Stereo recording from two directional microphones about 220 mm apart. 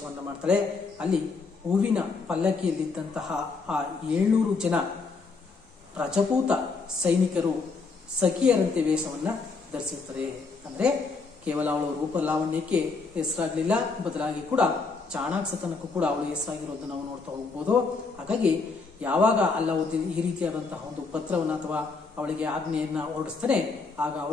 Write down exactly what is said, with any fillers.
ಮಾಡ್ತಾಳೆ. ಅಲ್ಲಿ ಹೂವಿನ ಪಲ್ಲಕ್ಕಿಯಲ್ಲಿದ್ದಂತಹ ಆ ಏಳ್ನೂರು ಜನ ರಜಪೂತ ಸೈನಿಕರು ಸಖಿಯರಂತೆ ವೇಷವನ್ನ ಧರಿಸಿರ್ತಾರೆ. ಅಂದ್ರೆ ಕೇವಲ ಅವಳು ರೂಪ ಲಾವಣ್ಯಕ್ಕೆ ಹೆಸರಾಗ್ಲಿಲ್ಲ, ಬದಲಾಗಿ ಕೂಡ ಚಾಣಾಕ್ಷತನಕ್ಕೂ ಕೂಡ ಅವಳು ಹೆಸರಾಗಿರೋದನ್ನ ನಾವು ನೋಡ್ತಾ ಹೋಗ್ಬೋದು. ಹಾಗಾಗಿ ಯಾವಾಗ ಅಲ್ಲಾವುದ್ದೀನ್ ಈ ರೀತಿಯಾದಂತಹ ಒಂದು ಪತ್ರವನ್ನ ಅಥವಾ ಅವಳಿಗೆ ಆಜ್ಞೆಯನ್ನ ಹೊರಡಿಸ್ತಾನೆ, ಆಗ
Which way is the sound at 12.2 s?
5° right (ahead or behind).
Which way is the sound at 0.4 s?
5° right (ahead or behind).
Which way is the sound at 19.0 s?
5° right (ahead or behind).